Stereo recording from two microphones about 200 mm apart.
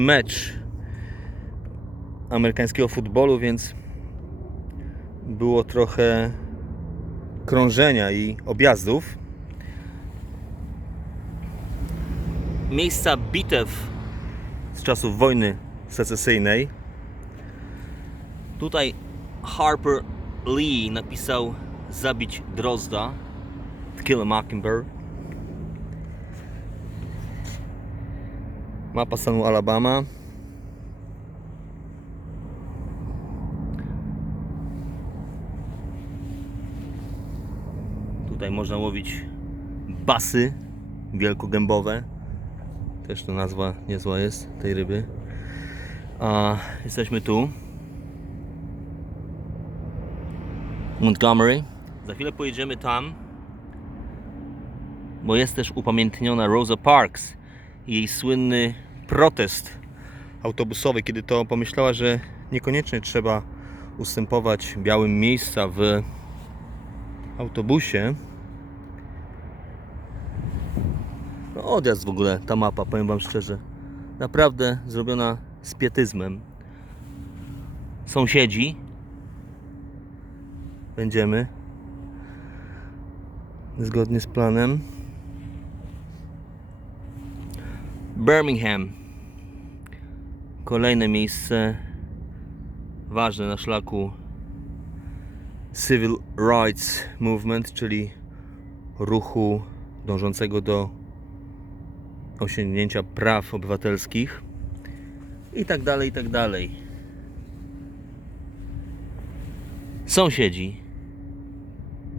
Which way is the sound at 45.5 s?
15° right (ahead or behind).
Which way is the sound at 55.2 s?
10° right (ahead or behind).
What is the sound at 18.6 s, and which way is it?
Speech, 5° right (ahead or behind).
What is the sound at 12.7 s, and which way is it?
Speech, centre (ahead or behind).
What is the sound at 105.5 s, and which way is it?
Speech, 15° right (ahead or behind).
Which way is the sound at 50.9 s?
20° right (ahead or behind).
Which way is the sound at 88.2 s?
Centre (ahead or behind).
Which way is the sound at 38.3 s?
10° right (ahead or behind).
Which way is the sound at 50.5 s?
35° right (ahead or behind).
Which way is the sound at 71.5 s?
15° right (ahead or behind).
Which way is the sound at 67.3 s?
5° right (ahead or behind).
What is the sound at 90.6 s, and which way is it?
Speech, 10° right (ahead or behind).